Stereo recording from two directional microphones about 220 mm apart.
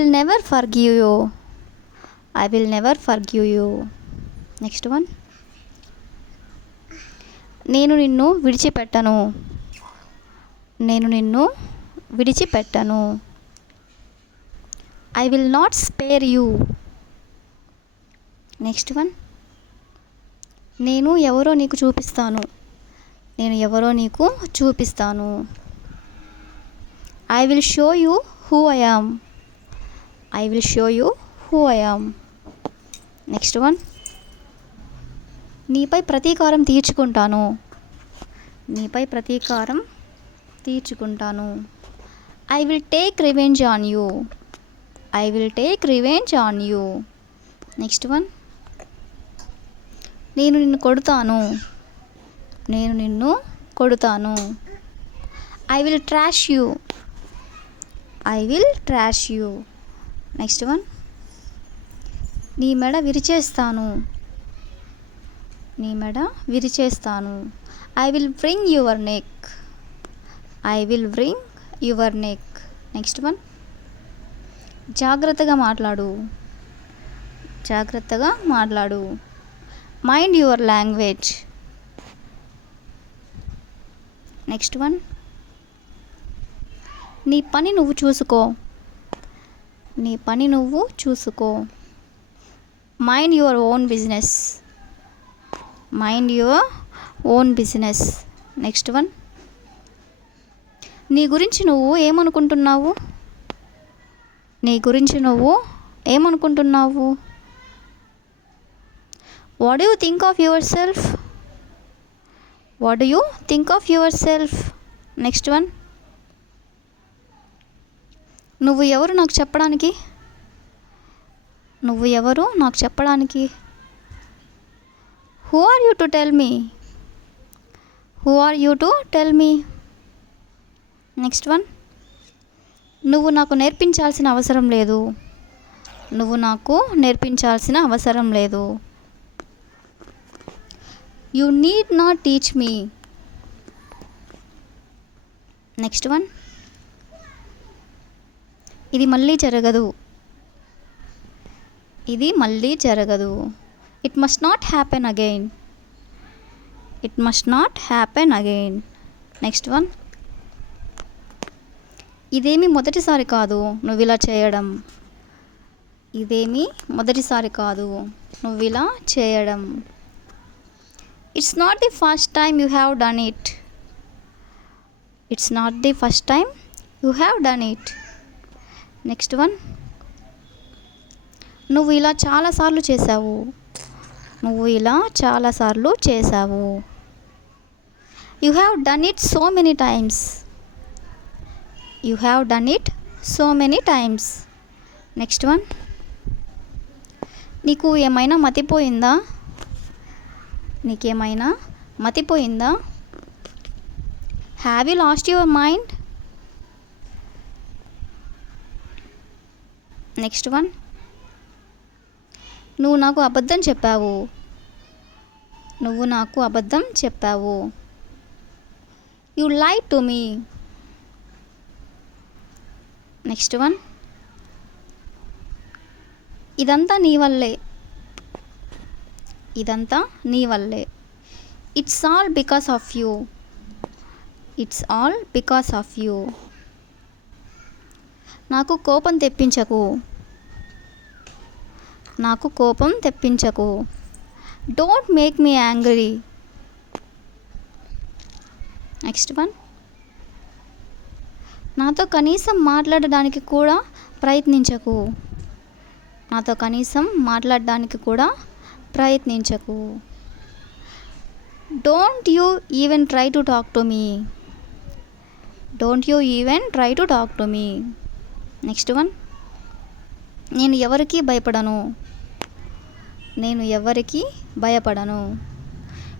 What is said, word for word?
I will never forgive you. I will never forgive you. Next one. నేను నిన్ను విడిచిపెట్టను. నేను నిన్ను విడిచిపెట్టను. I will not spare you. Next one. నేను ఎవరో నీకు చూపిస్తాను. నేను ఎవరో నీకు చూపిస్తాను. I will show you who I am. I will show you who I am. Next one. నీపై ప్రతీకారం తీర్చుకుంటాను. నీపై ప్రతీకారం తీర్చుకుంటాను. I will take revenge on you. I will take revenge on you. Next one. నేను నిన్ను కొడతాను. నేను నిన్ను కొడతాను. I will trash you. I will trash you. Next one. నీ మెడ విరిచేస్తాను. నీ మెడ విరిచేస్తాను. I will wring your neck. I will wring your neck. Next one. జాగ్రత్తగా మాట్లాడు. జాగ్రత్తగా మాట్లాడు. Mind your language. Next one. నీ పని నువ్వు చూసుకో. నీ పని నువ్వు చూసుకో. Mind your own business. Mind your own business. Next one. నీ గురించి నువ్వు ఏమనుకుంటున్నావు. నీ గురించి నువ్వు ఏమనుకుంటున్నావు. What do you think of your self. What do you think of your self. Next one. నువ్వు ఎవరు నాకు చెప్పడానికి. నువ్వు ఎవరు నాకు చెప్పడానికి. Who are you to tell me. Who are you to tell me. Next one. నువ్వు నాకు నేర్పించాల్సిన అవసరం లేదు. నువ్వు నాకు నేర్పించాల్సిన అవసరం లేదు. You need not teach me. Next one. ఇది మళ్ళీ జరగదు. ఇది మళ్ళీ జరగదు. It must not happen again. It must not happen again. Next one. ఇదేమీ మొదటిసారి కాదు నువ్వు ఇలా చేయడం. ఇదేమీ మొదటిసారి కాదు నువ్వు ఇలా చేయడం. It's not the first time you have done it. It's not the first time you have done it. Next one. నువ్వు ఇలా చాలాసార్లు చేసావు. నువ్వు ఇలా చాలాసార్లు చేసావు. You have done it so many times. You have done it so many times. Next one. నీకు ఏమైనా మతిపోయిందా. నీకేమైనా మతిపోయిందా. Have you lost your mind. Next one. నువ్వు నాకు అబద్ధం చెప్పావు. నువ్వు నాకు అబద్ధం చెప్పావు. You లైడ్ to me. Next one. ఇదంతా నీ వల్లే. ఇదంతా నీ వల్లే. It's all because of you. It's all because of you. నాకు కోపం తెప్పించకు. నాకు కోపం తెప్పించకు. Don't make me angry. Next one. నాతో కనీసం మాట్లాడడానికి కూడా ప్రయత్నించకు. నాతో కనీసం మాట్లాడడానికి కూడా ప్రయత్నించకు. Don't you even try to talk to me. Don't you even try to talk to me. Next one. నేను ఎవరికి భయపడను. నేను ఎవరికి భయపడను.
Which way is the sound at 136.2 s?
40° left (ahead or behind).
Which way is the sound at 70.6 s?
40° left (ahead or behind).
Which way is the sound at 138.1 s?
45° left (ahead or behind).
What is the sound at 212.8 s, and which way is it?
A woman's voice, 35° left (ahead or behind).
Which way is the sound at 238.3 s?
40° left (ahead or behind).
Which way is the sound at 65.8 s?
35° left (ahead or behind).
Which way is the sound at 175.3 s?
40° left (ahead or behind).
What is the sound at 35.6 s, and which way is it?
Speech, 35° left (ahead or behind).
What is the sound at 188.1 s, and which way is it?
A woman's voice, 40° left (ahead or behind).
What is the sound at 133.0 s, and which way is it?
A woman's voice, 40° left (ahead or behind).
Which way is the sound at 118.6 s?
45° left (ahead or behind).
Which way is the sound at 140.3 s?
35° left (ahead or behind).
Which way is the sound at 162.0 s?
40° left (ahead or behind).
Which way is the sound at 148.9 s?
45° left (ahead or behind).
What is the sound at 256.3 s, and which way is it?
A woman's voice, 40° left (ahead or behind).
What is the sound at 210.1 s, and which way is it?
A woman's voice, 40° left (ahead or behind).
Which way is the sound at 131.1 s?
45° left (ahead or behind).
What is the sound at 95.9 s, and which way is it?
A woman's voice, 45° left (ahead or behind).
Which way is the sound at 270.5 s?
40° left (ahead or behind).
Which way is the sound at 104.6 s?
45° left (ahead or behind).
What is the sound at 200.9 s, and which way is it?
A woman's voice, 35° left (ahead or behind).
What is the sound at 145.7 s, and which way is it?
Speech, 40° left (ahead or behind).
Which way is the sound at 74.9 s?
35° left (ahead or behind).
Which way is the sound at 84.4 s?
40° left (ahead or behind).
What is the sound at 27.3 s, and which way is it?
Speech, 45° left (ahead or behind).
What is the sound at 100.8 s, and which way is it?
A woman's voice, 40° left (ahead or behind).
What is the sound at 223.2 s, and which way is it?
Speech, 40° left (ahead or behind).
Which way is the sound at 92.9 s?
45° left (ahead or behind).